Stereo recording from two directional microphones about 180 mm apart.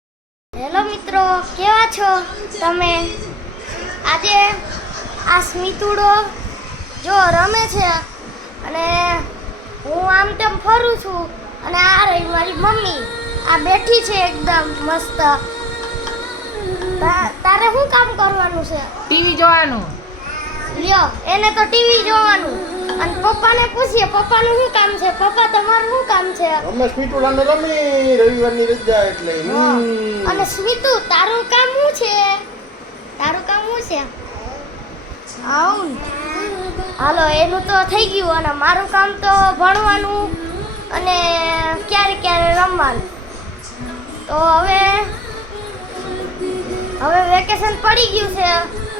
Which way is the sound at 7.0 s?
5° right (ahead or behind).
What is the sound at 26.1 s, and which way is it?
Speech, 20° left (ahead or behind).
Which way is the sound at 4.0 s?
5° right (ahead or behind).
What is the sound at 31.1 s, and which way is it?
Speech, 30° left (ahead or behind).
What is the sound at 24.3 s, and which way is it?
A woman's voice, 30° left (ahead or behind).